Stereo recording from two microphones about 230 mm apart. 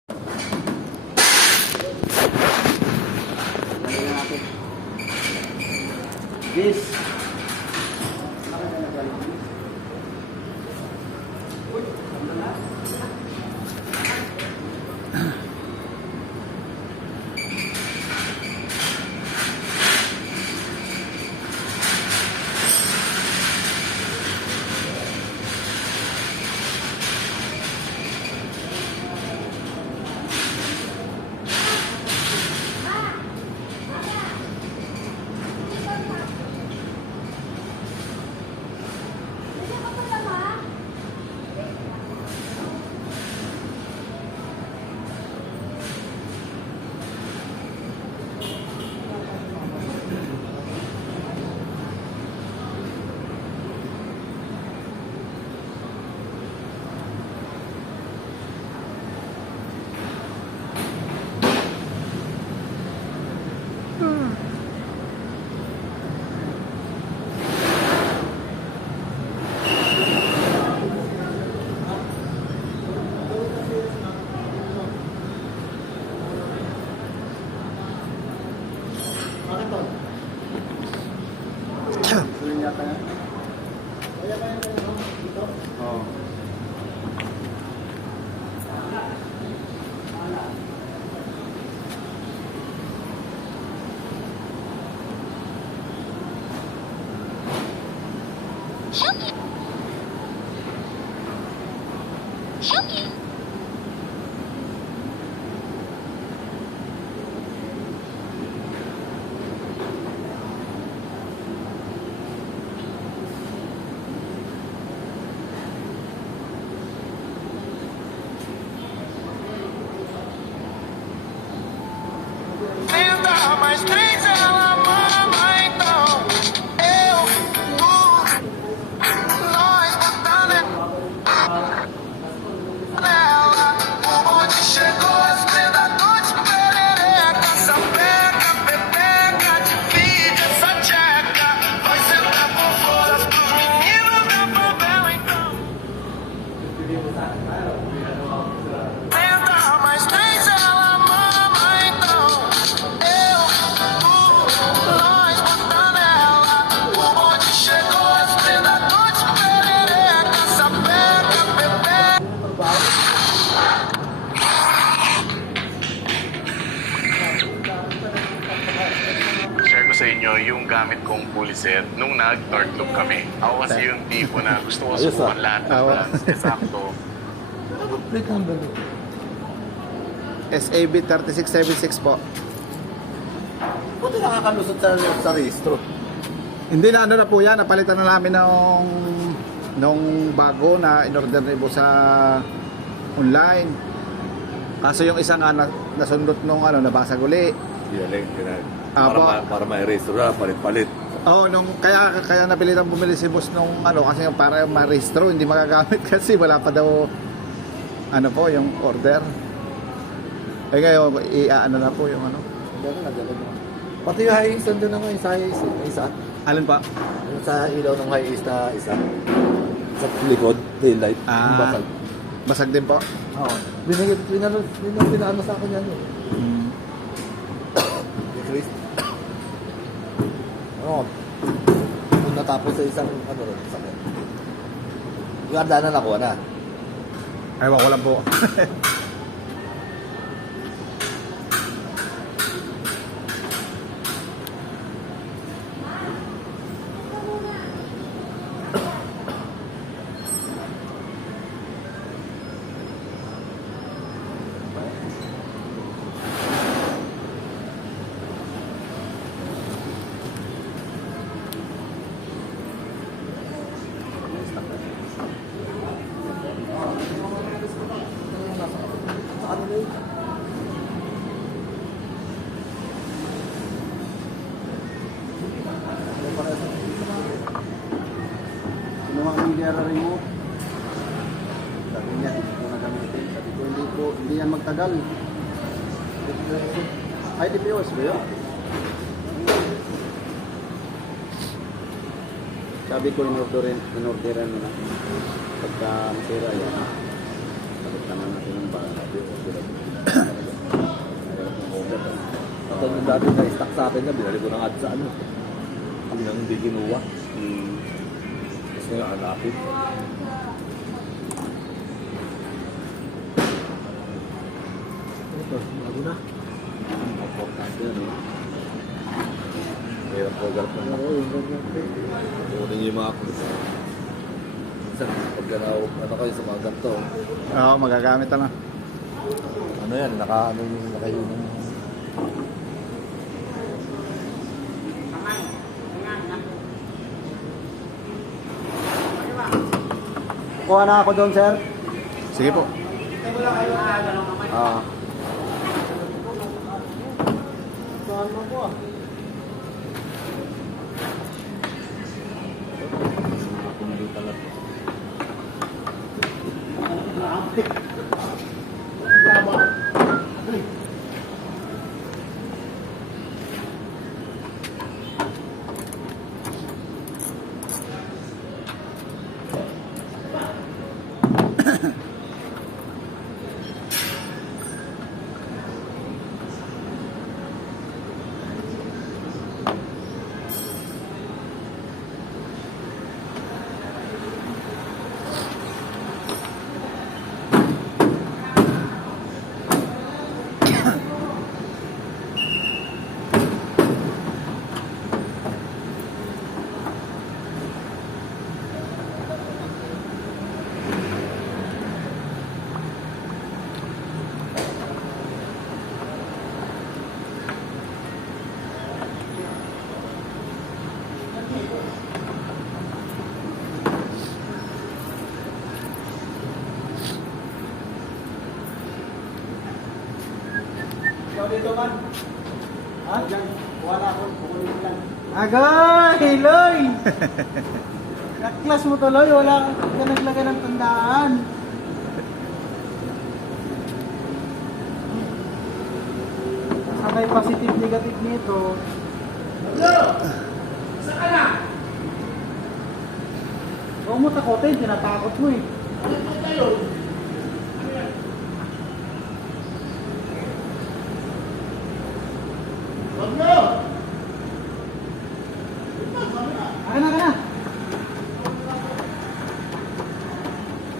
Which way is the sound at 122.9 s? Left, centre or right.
Left.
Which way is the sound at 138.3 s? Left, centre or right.
Left.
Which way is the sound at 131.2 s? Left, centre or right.
Left.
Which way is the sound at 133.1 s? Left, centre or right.
Left.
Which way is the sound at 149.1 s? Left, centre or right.
Left.